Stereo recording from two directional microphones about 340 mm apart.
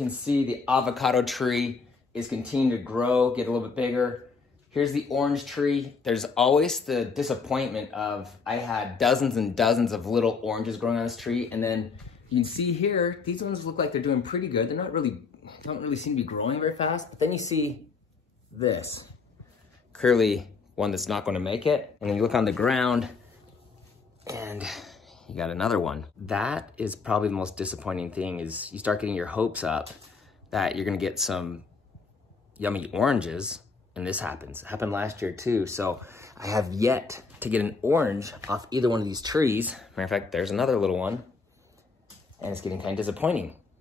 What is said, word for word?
You can see the avocado tree is continuing to grow, get a little bit bigger. Here's the orange tree. There's always the disappointment of, I had dozens and dozens of little oranges growing on this tree, and then you can see here, these ones look like they're doing pretty good. They're not really, don't really seem to be growing very fast, but then you see this, clearly one that's not gonna make it. And then you look on the ground and you got another one. That is probably the most disappointing thing, is you start getting your hopes up that you're gonna get some yummy oranges, and this happens. It happened last year too. So I have yet to get an orange off either one of these trees. Matter of fact, there's another little one, and it's getting kind of disappointing.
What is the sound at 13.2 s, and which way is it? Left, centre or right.
Speech, centre.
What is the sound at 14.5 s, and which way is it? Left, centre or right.
Speech, centre.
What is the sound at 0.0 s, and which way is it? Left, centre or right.
Speech, centre.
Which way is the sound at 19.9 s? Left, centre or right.
Centre.